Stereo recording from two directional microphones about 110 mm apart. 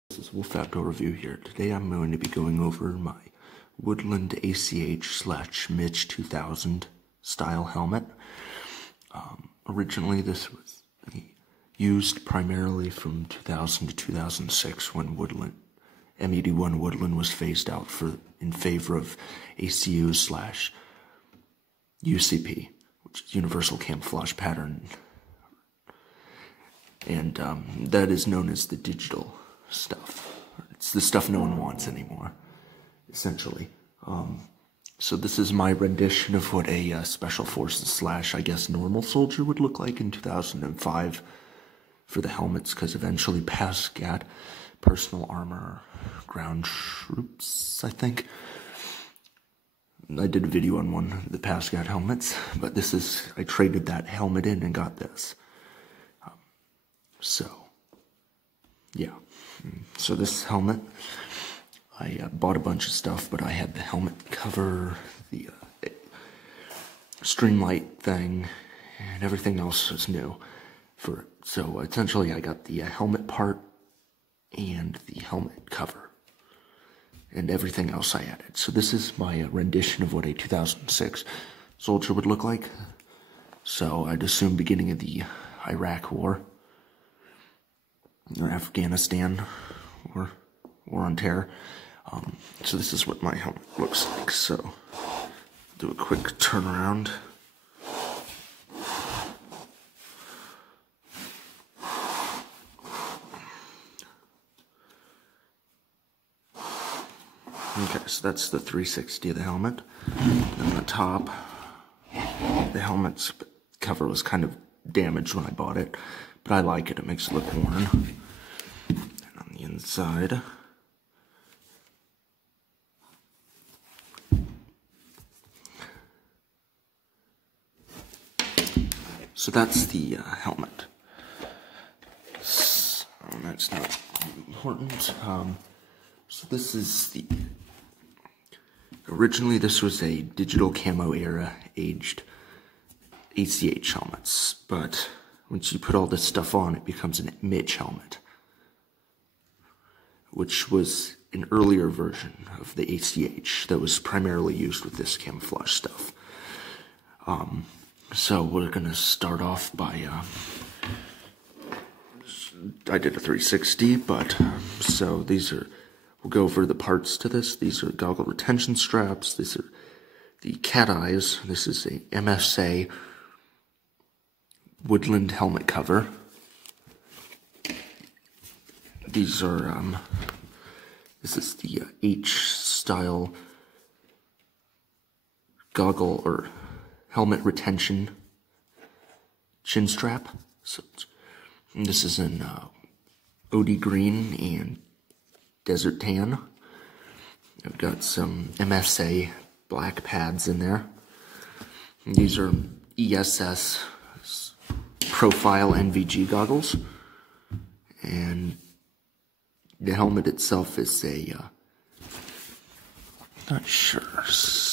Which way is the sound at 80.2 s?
35° right (ahead or behind).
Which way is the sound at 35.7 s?
55° right (ahead or behind).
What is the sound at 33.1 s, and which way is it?
Speech, 40° left (ahead or behind).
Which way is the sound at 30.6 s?
15° right (ahead or behind).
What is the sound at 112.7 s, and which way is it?
Speech, 10° right (ahead or behind).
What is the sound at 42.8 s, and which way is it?
Speech, 10° right (ahead or behind).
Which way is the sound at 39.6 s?
10° left (ahead or behind).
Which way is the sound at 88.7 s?
5° left (ahead or behind).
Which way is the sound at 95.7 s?
5° right (ahead or behind).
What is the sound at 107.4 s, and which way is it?
Speech, centre (ahead or behind).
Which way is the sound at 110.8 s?
Centre (ahead or behind).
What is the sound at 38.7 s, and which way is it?
Speech, 35° right (ahead or behind).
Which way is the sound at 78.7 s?
35° right (ahead or behind).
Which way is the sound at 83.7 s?
5° left (ahead or behind).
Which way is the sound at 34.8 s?
5° left (ahead or behind).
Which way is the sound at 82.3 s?
25° left (ahead or behind).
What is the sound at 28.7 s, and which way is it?
Speech, 30° right (ahead or behind).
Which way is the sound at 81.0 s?
Centre (ahead or behind).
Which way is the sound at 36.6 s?
10° right (ahead or behind).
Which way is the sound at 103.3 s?
5° right (ahead or behind).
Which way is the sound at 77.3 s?
5° left (ahead or behind).